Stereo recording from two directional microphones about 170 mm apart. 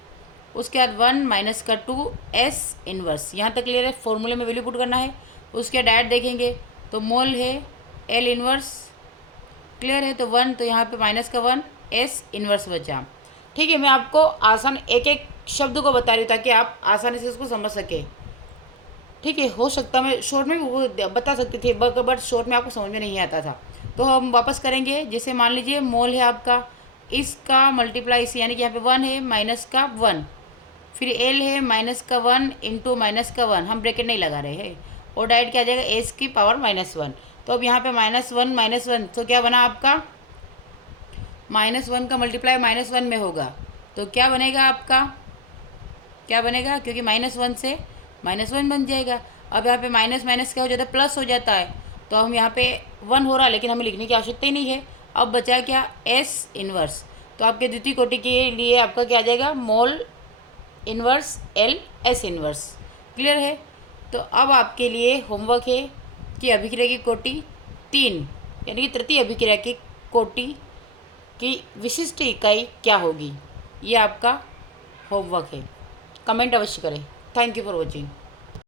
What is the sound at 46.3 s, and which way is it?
A woman's voice, 50° left (ahead or behind).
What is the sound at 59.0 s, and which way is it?
A woman's voice, 30° left (ahead or behind).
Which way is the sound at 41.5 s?
50° left (ahead or behind).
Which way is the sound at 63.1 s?
50° left (ahead or behind).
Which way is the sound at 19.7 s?
40° left (ahead or behind).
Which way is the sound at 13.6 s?
35° left (ahead or behind).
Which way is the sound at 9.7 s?
50° left (ahead or behind).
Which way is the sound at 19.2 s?
35° left (ahead or behind).